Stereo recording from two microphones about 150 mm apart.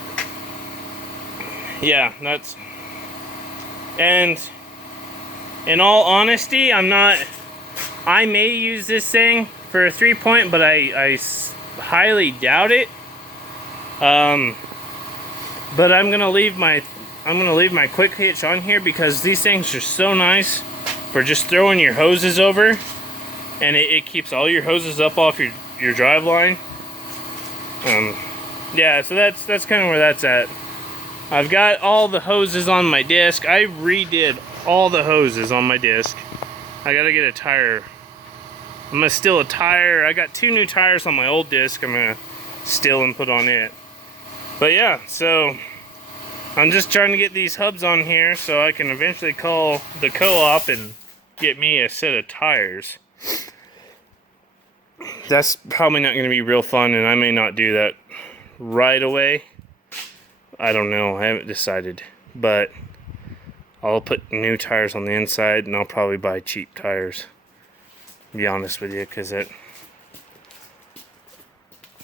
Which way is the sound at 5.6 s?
10° right (ahead or behind).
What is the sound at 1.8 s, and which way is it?
Speech, 10° right (ahead or behind).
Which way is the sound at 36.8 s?
15° right (ahead or behind).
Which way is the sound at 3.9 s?
10° right (ahead or behind).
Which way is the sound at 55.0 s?
25° left (ahead or behind).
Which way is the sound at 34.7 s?
20° right (ahead or behind).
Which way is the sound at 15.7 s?
20° left (ahead or behind).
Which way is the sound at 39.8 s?
10° left (ahead or behind).